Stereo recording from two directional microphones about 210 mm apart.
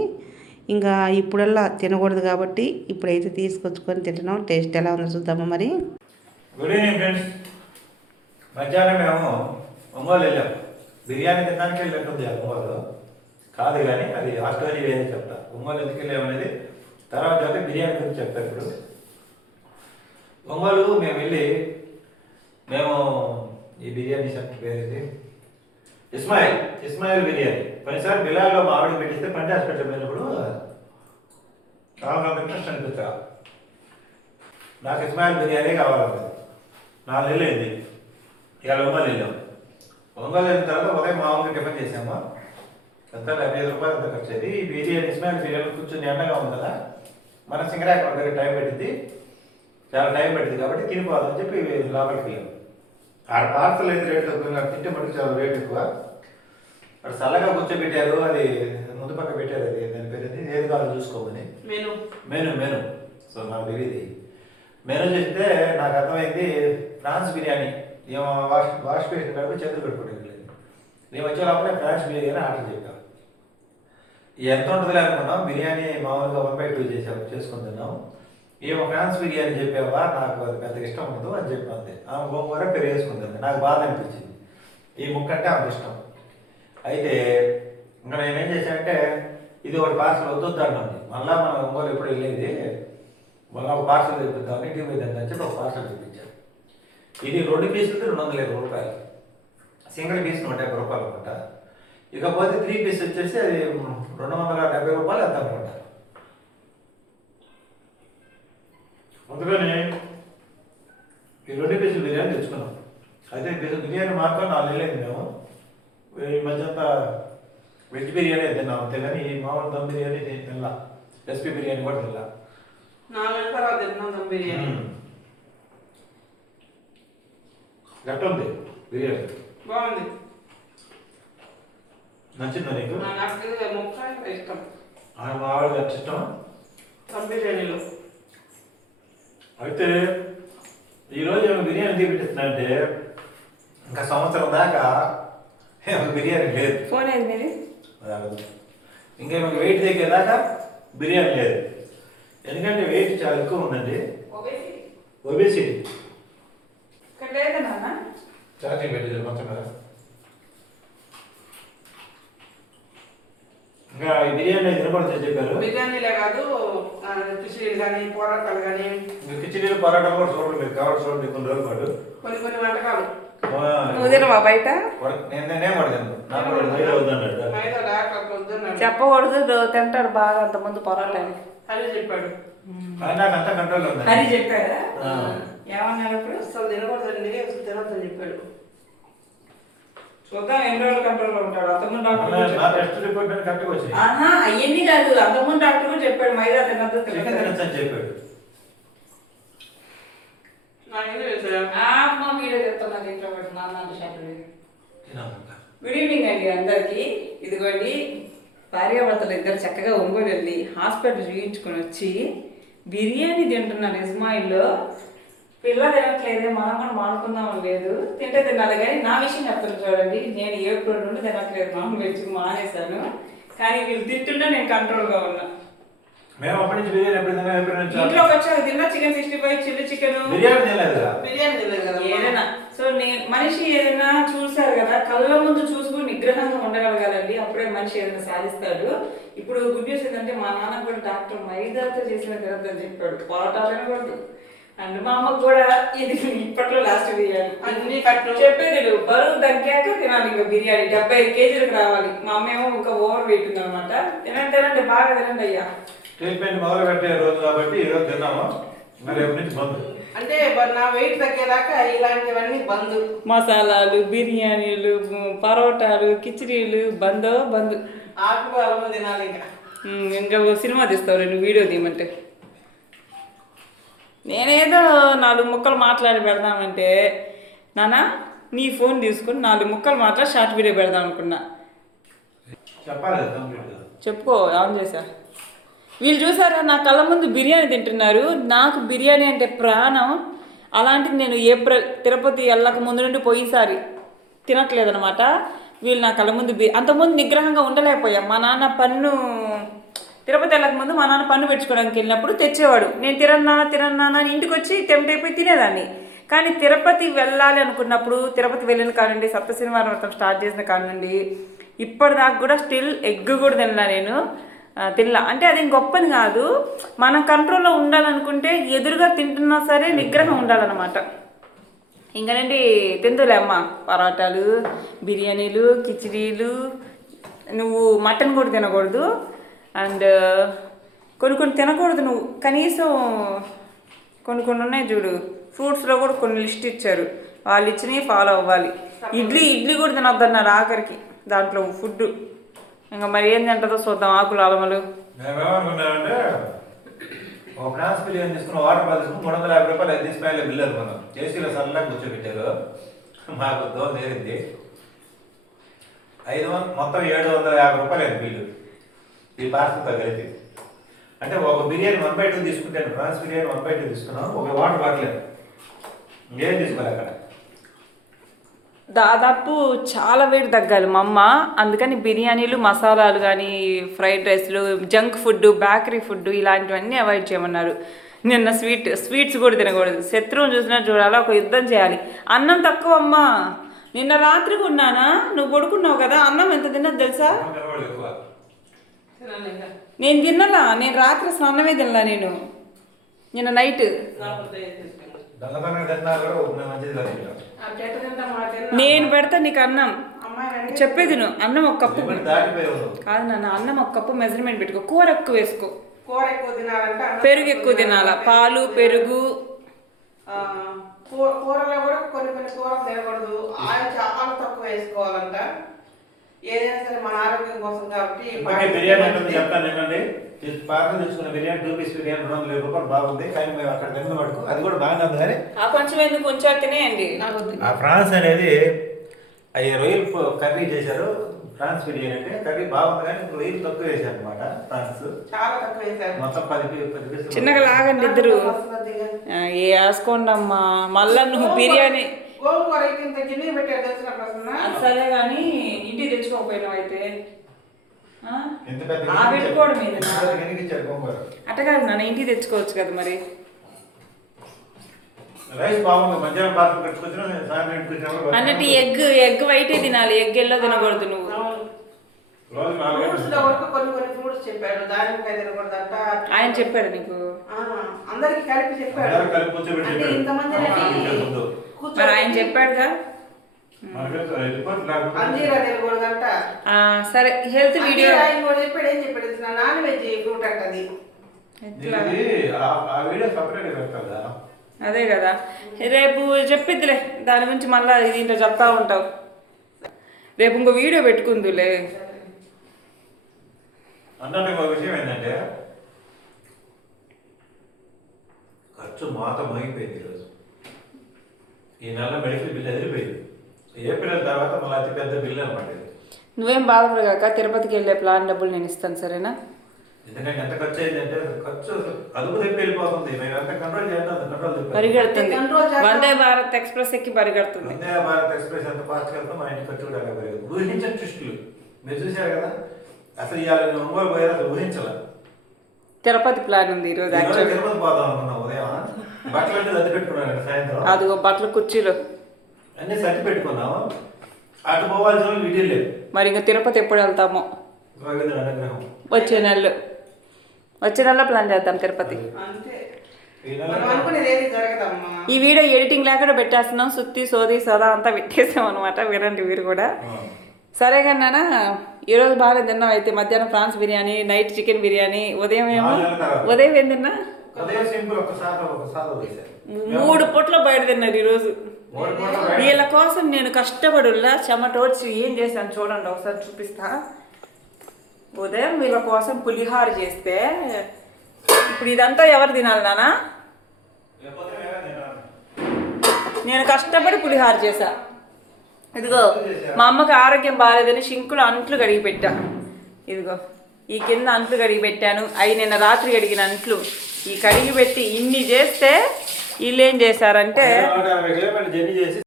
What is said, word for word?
ఇంకా ఇప్పుడల్లా తినకూడదు కాబట్టి ఇప్పుడైతే తీసుకొచ్చుకొని తింటున్నాం. టేస్ట్ ఎలా ఉందో చూద్దామా మరి. Good evening friends. మధ్యాహ్నం మేము ఒంగోలు వెళ్ళాం. బిర్యానీ తినడానికి వెళ్ళినట్టుంది ఒంగోలు కాదు, కానీ అది ఆ స్టోరీ వేరే చెప్తా. ఒంగోలు ఎందుకు వెళ్ళామనేది తర్వాత అయితే బిర్యానీ గురించి చెప్తా. ఇప్పుడు ఒంగోలు మేము వెళ్ళి మేము ఈ బిర్యానీ సెంటర్ పేరు ఇస్మాయిల్ ఇస్మాయిల్ బిర్యానీ. కొన్నిసారి బిలాల్లో మా ఆవిడకి పెట్టిస్తే పంట హాస్పిటల్ పోయినప్పుడు కావాలంటే ఇంట్రెస్ట్ అనిపిస్తా. నాకు ఇస్మాయిల్ బిర్యానీ కావాలన్నది. నాలుగు నెలలు అయింది. ఇవాళ ఒంగోలు వెళ్ళాం. ఒంగోలు వెళ్ళిన తర్వాత ఉదయం మామూలుగా టిఫిన్ చేసాము. ఎంత డెబ్బై ఐదు రూపాయలు అంత ఖర్చు అయింది. ఈ బిర్యానీ ఇస్మాయిల్ బిర్యానీ కూర్చొని ఎండగా ఉంది కదా, మన సింగరాక దగ్గర టైం పెట్టింది, చాలా టైం పెట్టింది కాబట్టి తినిపోదని చెప్పి లోపలికి వెళ్ళాం. ఆడ పార్సల్ అయితే రేట్ తక్కువ, తింటే మటుకు చాలా రేట్ ఎక్కువ. అక్కడ చల్లగా కూర్చోబెట్టారు, అది ముందు పక్క పెట్టారు. అది దాని పేరు ఏది కావాలో చూసుకోమని మెను మెను మెను సో నాకు తెలియదు. మెను చేస్తే నాకు అర్థమైంది ఫ్రాన్స్ బిర్యానీ. ఏమో వాష్ వాష్ బేసిన్ కాబట్టి చేతులు పెట్టుకోవడం లేదు. నేను వచ్చే లోపలే ఫ్రాన్స్ బిర్యానీ ఆర్డర్ చెప్పాను. ఎంత ఉంటుంది అనుకున్నాం. బిర్యానీ మామూలుగా వన్ బై టూ చేసాము, చేసుకుంటున్నాం. ఏమో ఫ్రాన్స్ బిర్యానీ చెప్పావా, నాకు అది పెద్దగా ఇష్టం ఉండదు అని చెప్పింది. ఆమె గోంగూర పెరిగేసుకుంటుంది. నాకు బాధ అనిపించింది. ఈ ముక్క అంటే ఆమెకు ఇష్టం. అయితే ఇంకా నేనేం చేశానంటే ఇది ఒకటి పార్సల్ వద్దు అన్నది. మళ్ళీ మనం ఒంగోలు ఎప్పుడు వెళ్ళేది, మళ్ళీ ఒక పార్సల్ తెప్పిద్దాం ఇంటికి పోయిందని చెప్పి ఒక పార్సల్ తెప్పించాను. ఇది రెండు పీసులకి రెండు వందల ఇరవై రూపాయలు, సింగిల్ పీస్ నూట యాభై రూపాయలు అనమాట. ఇకపోతే త్రీ పీస్ వచ్చేసి అది రెండు వందల డెబ్బై రూపాయలు ఎంత అనమాట. అందుకని ఈ రెండు పీసులు బిర్యానీ తెచ్చుకున్నాం. అయితే బిర్యానీ మాత్రం నాలుగు నెలలు అయింది. మేము ఈ మధ్య అంతా వెజ్ బిర్యానీ తిన్నాం అంతే, కానీ ఈ మామూలు దమ్ బిర్యానీ తినలా, రెసిపీ బిర్యానీ కూడా తినలా. గట్ట ఉంది బిర్యానీ, బాగుంది. నచ్చిందా నీకు? మా ఆవిడ నచ్చిష్టం దమ్ బిర్యానీలో. అయితే ఈరోజు ఏమైనా బిర్యానీ తీపిస్తున్నా అంటే ఇంకా సంవత్సరం దాకా బిర్యానీ లేదు. ఇంకేమో వెయిట్ దిగేదాకా బిర్యానీ లేదు. ఎందుకంటే వెయిట్ చాలా ఎక్కువ ఉందండి, ఒబేసిటీ. చార్జింగ్ పెట్టేది మొత్తం కదా. ఇంకా ఈ బిర్యానీ తినకూడదు చెప్పారు. బిర్యానీలే కాదు, కిచిడీలు కానీ పొరాటాలు కానీ. కిచిడీలు పొరాటాలు కూడా చూడండి, మీరు కావాలి చూడండి కొన్ని రోజుల పాటు. కొన్ని కొన్ని వంటకాలు చెప్పకూడదు, తింటాడు బాగా. అంత ముందు పొరాటా హరి చెప్పాడు, నాకు కంట్రోల్ ఉంది. హరి చెప్పాడా? ఏమన్నారు అప్పుడు? అసలు తినకూడదండి, అసలు తినొద్దని చెప్పాడు. చూద్దాం ఎన్ని రోజులు కంట్రోల్ లో ఉంటాడు. అంతకుముందు డాక్టర్ అవన్నీ కాదు, అంతకుముందు డాక్టర్ కూడా చెప్పాడు మైదా తినద్దు తినచ్చని చెప్పాడు. గుడ్ ఈవినింగ్ అండి అందరికి. ఇదిగోండి భార్యాభర్తలు ఇద్దరు చక్కగా ఒంగోలు వెళ్ళి హాస్పిటల్ చూయించుకొని వచ్చి బిర్యానీ తింటున్నారు ఇస్మాయిల్లో. పిల్ల తినట్లేదే, మనం కూడా మానుకుందామని లేదు, తింటే తినాలి. కానీ నా విషయం చెప్తాను చూడండి, నేను ఏప్రిల్ నుండి తినట్లేదు, నాన్ వెజ్ మానేశాను. కానీ వీళ్ళు తింటుంటే నేను కంట్రోల్గా ఉన్నా. ఇంట్లోకి వచ్చాక తిన్నా chicken sixty five chilli chicken biryani తినలేదు కదా ఏదైనా. సో నేను మనిషి ఏదైనా చూసారు కదా, కళ్ళ ముందు చూసుకుని నిగ్రహంగా ఉండగలగాలండి, అప్పుడే మనిషి ఏదైనా సాధిస్తాడు. ఇప్పుడు గుడ్ న్యూస్ ఏంటంటే మా నాన్న కూడా డాక్టర్ మైదాతో చేసిన తినద్దని చెప్పాడు, పొరాటాలు తినకూడదు. అండ్ మా అమ్మకు కూడా ఇది ఇప్పట్లో లాస్ట్ బిర్యానీ అన్ని కట్టు చెప్పేది బరువు తగ్గాక తినాలి. ఇంకా బిర్యానీ డెబ్బై ఐదు కేజీలకు రావాలి. మా అమ్మ ఏమో ఇంకా ఓవర్ వెయిట్ ఉంది అనమాట. తినండి తినండి బాగా తినండి అయ్యా. ట్రీట్మెంట్ మొదలు పెట్టే రోజు కాబట్టి ఈరోజు తిన్నాము, మరి ఎప్పటి నుంచి బంద్ అంటే నా వెయిట్ తగ్గేదాకా ఇలాంటివన్నీ బంద్. మసాలాలు, బిర్యానీలు, పరోటాలు, కిచిడీలు బందో బంద్. ఆకుకూరలు తినాలి. ఇంకా ఇంకా సినిమా తీస్తావు రెండు వీడియో తీయమంటే. నేనేదో నాలుగు ముక్కలు మాట్లాడి పెడదామంటే నాన్న నీ ఫోన్ తీసుకుని నాలుగు ముక్కలు మాట్లాడి షార్ట్ వీడియో పెడదాం అనుకున్నా. చెప్పుకో ఆన్ చేశా. వీళ్ళు చూసారా నా కళ్ళ ముందు బిర్యానీ తింటున్నారు. నాకు బిర్యానీ అంటే ప్రాణం. అలాంటిది నేను ఏప్రిల్ తిరుపతి వెళ్ళక ముందు నుండి పోయిసారి తినట్లేదనమాట. వీళ్ళు నా కళ్ళ ముందు బి అంతకుముందు నిగ్రహంగా ఉండలేకపోయాం. మా నాన్న పన్ను తిరుపతి వెళ్ళక ముందు మా నాన్న పన్ను పెట్టుకోవడానికి వెళ్ళినప్పుడు తెచ్చేవాడు. నేను తినన్నా తినన్నా అని ఇంటికి వచ్చి టెంప్ట్ అయిపోయి తినేదాన్ని. కానీ తిరుపతి వెళ్ళాలి అనుకున్నప్పుడు, తిరుపతి వెళ్ళిన కానుండి, సప్త శనివారం వ్రతం స్టార్ట్ చేసిన కానుండి ఇప్పటిదాకా కూడా స్టిల్ ఎగ్ కూడా తినలా నేను. తినలా అంటే అదేం గొప్పని కాదు, మనం కంట్రోల్లో ఉండాలనుకుంటే ఎదురుగా తింటున్నా సరే నిగ్రహం ఉండాలన్నమాట. ఇంకనండి తిందులే అమ్మ పరోటాలు, బిర్యానీలు, కిచిడీలు, నువ్వు మటన్ కూడా తినకూడదు. అండ్ కొన్ని కొన్ని తినకూడదు నువ్వు, కనీసం కొన్ని కొన్ని ఉన్నాయి చూడు, ఫ్రూట్స్లో కూడా కొన్ని లిస్ట్ ఇచ్చారు, వాళ్ళు ఇచ్చినవి ఫాలో అవ్వాలి. ఇడ్లీ ఇడ్లీ కూడా తినొద్దన్నారు ఆఖరికి దాంట్లో ఫుడ్. ఇంకా మరి ఏం తింటుందో చూద్దాం. ఆకులు అలమలు ఫ్రాన్స్ బిర్యానీ తీసుకున్న వాటర్ బాల్ తీసుకుని మూడు వందల యాభై రూపాయలు ఐదు స్మైల్ బిల్లు అనుకున్నాం. చేసీలో సరళంగా కూర్చోబెట్టారు, మాకు దోమ నేరింది. ఐదు వందల మొత్తం ఏడు వందల యాభై రూపాయలు అయింది బిల్లు ఈ పార్సల్ తగిలింది. అంటే ఒక బిర్యానీ వన్ బై టూ తీసుకుంటాను, France biryani one by two తీసుకున్నాం, ఒక వాటర్ బాటిల్ ఇంకేం తీసుకోవాలి అక్కడ. దాదాపు చాలా వేడి తగ్గాలి మా అమ్మ, అందుకని బిర్యానీలు, మసాలాలు కానీ, fried రైస్లు, junk food, bakery food ఇలాంటివన్నీ అవాయిడ్ చేయమన్నారు. నిన్న స్వీట్ స్వీట్స్ కూడా తినకూడదు, శత్రువుని చూసినా చూడాలా, ఒక యుద్ధం చేయాలి. అన్నం తక్కువ అమ్మ, నిన్న రాత్రి కొన్నానా, నువ్వు పడుకున్నావు కదా, అన్నం ఎంత తిన్నది తెలుసా? నేను తిన్నలా, నేను రాత్రి అసలు అన్నమే తినలా. నేను నిన్న నైట్ నేను పెడతా నీకు అన్నం, చెప్పేది నువ్వు. అన్నం ఒక కప్పు కాదు నాన్న, అన్నం ఒక కప్పు మెజర్మెంట్ పెట్టుకో, కూర ఎక్కువ వేసుకో, కూర ఎక్కువ తినాలంటే పెరుగు ఎక్కువ తినాలా, పాలు పెరుగు. కూరలో కూడా కొన్ని కొన్ని కూరలు తినకూడదు, ఆయిల్ చాలా తక్కువ వేసుకోవాలంట. ఏదైనా సరే మన ఆరోగ్యం కోసం కాబట్టి. బిర్యానీ అంటే చెప్తాను నేనండి, పార్సల్ తెచ్చుకున్న బిర్యానీ టూ పీస్ బిర్యానీ రెండు వందల రూపాయలు బాగుంది, కానీ మేము అక్కడ తిన్న పడుకు అది కూడా బాగానే ఉంది. కానీ ఆ కొంచెం ఎందుకు కొంచెం తినేయండి. ఆ ఫ్రాన్స్ అనేది అవి రొయ్యలు కర్రీ చేశారు, ఫ్రాన్స్ బిర్యానీ అంటే కర్రీ బాగుంది, కానీ రొయ్యలు తక్కువ వేసారు అనమాట. ఫ్రాన్స్ చాలా తక్కువ వేసారు, మొత్తం పది పది పీసులు చిన్నగా లాగండి ఇద్దరు. ఏ వేసుకోండి అమ్మా, మళ్ళా నువ్వు బిర్యానీ సరే కానీ ఇంటికి తెచ్చుకోకపోయినావు అయితే పెట్టుకోవడం మీద అట్ట కాదు నాన్న, ఇంటికి తెచ్చుకోవచ్చు కదా. మరి అన్నట్టు ఎగ్ ఎగ్ వైటే తినాలి, ఎగ్ ఎల్లో తినకూడదు. నువ్వు కొన్ని కొన్ని ఫ్రూట్స్ చెప్పాడు, దానిమ్మకాయ తినకూడదంట ఆయన చెప్పాడు నీకు, అందరికి కలిపి చెప్పాడు. మరి ఆయన చెప్పాడుగా. సరే హెల్త్ వీడియో చెప్పాడు, ఏం చెప్పాడు నాన్ వెజ్ ఫ్రూట్ అంటది. అదే కదా, రేపు చెప్పిద్దిలే దాని గురించి, మళ్ళీ దీంట్లో చెప్తా ఉంటావు. రేపు ఇంకో వీడియో పెట్టుకుందులే. అన్నట్టు ఒక విషయం ఏంటంటే ఖర్చు మాత్రం మోగిపోయింది ఈరోజు. ఈ నెల మెడికల్ బిల్ ఎదిరిపోయింది, ఏప్రిల్ తర్వాత మళ్ళీ అతి పెద్ద బిల్లు అనమాట. నువ్వేం బాధపడగాక, తిరుపతికి వెళ్ళే ప్లాన్ డబ్బులు నేను ఇస్తాను సరేనా? ఎందుకంటే ఎంత ఖర్చు అయిందంటే ఖర్చు అదుపు తెప్పి వెళ్ళిపోతుంది, మేము ఎంత కంట్రోల్ చేయాలి అంత కంట్రోల్ పరిగెడుతుంది. వందే భారత్ ఎక్స్ప్రెస్ ఎక్కి పరిగెడుతుంది. వందే భారత్ ఎక్స్ప్రెస్ ఎంత ఫాస్ట్ వెళ్తాం మా ఇంటి ఖర్చు కూడా పెరుగుతుంది. ఊహించని ట్విస్టులు మీరు చూసారు కదా, అసలు ఇవాళ నేను ఒంగోలు పోయారు, అసలు ఊహించాల. తిరుపతి ప్లాన్ ఉంది ఈరోజు, తిరుపతి పోదాం అనుకున్నాం. ఉదయం బట్టలు అంటే సర్ది పెట్టుకున్నాను, సాయంత్రం అదిగో బట్టలు కుర్చీలు అన్నీ సర్ది పెట్టుకున్నాము. అటు పోవాల్సిన వీడియో లేదు. మరి ఇంకా తిరుపతి ఎప్పుడు వెళ్తామో, వచ్చే నెలలో వచ్చే నెలలో ప్లాన్ చేద్దాం తిరుపతి. ఈ వీడియో ఎడిటింగ్ లేకుండా పెట్టేస్తున్నాం, సుత్తి సోది సోదా అంతా పెట్టేసాం అనమాట. వినండి మీరు కూడా. సరే కన్నా ఈరోజు బాగానే తిన్నాం అయితే. మధ్యాహ్నం France biryani, night chicken biryani, ఉదయం ఏమో ఉదయం ఏం తిన్నా మూడు పూట్ల బయట తిన్నారు ఈరోజు. వీళ్ళ కోసం నేను కష్టపడుల్లా చెమటోడ్చి ఏం చేశాను చూడండి, ఒకసారి చూపిస్తా. ఉదయం వీళ్ళ కోసం పులిహార చేస్తే ఇప్పుడు ఇదంతా ఎవరు తినాలి నాన్న? నేను కష్టపడి పులిహార చేశా. ఇదిగో మా అమ్మకి ఆరోగ్యం బాగాలేదని షింకులో అంట్లు కడిగి పెట్టా. ఇదిగో ఈ కింద అంట్లు కడిగి పెట్టాను, అవి నిన్న రాత్రి కడిగిన అంట్లు. ఈ కడిగి పెట్టి ఇన్ని చేస్తే వీళ్ళు ఏం చేశారంటే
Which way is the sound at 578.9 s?
10° left (ahead or behind).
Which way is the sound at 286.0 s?
20° right (ahead or behind).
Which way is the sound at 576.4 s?
15° left (ahead or behind).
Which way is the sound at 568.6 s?
15° left (ahead or behind).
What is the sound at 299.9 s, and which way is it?
A woman's voice, 5° left (ahead or behind).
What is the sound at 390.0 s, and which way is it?
A woman's voice, 25° left (ahead or behind).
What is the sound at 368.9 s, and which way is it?
Speech, 20° left (ahead or behind).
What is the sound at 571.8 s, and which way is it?
A woman's voice, 15° left (ahead or behind).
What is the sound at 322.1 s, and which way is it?
A woman's voice, 10° left (ahead or behind).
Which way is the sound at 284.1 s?
25° right (ahead or behind).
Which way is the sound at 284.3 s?
25° right (ahead or behind).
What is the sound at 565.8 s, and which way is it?
Speech, 5° left (ahead or behind).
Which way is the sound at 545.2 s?
15° right (ahead or behind).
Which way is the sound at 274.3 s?
25° left (ahead or behind).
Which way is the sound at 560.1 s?
40° right (ahead or behind).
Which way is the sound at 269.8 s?
30° left (ahead or behind).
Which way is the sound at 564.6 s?
15° right (ahead or behind).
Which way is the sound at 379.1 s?
5° left (ahead or behind).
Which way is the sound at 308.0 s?
10° left (ahead or behind).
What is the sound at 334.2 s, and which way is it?
A woman's voice, 10° left (ahead or behind).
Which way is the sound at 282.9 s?
5° right (ahead or behind).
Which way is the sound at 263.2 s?
30° left (ahead or behind).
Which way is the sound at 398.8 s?
30° right (ahead or behind).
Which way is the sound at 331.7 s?
15° left (ahead or behind).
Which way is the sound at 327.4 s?
15° left (ahead or behind).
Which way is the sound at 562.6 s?
40° right (ahead or behind).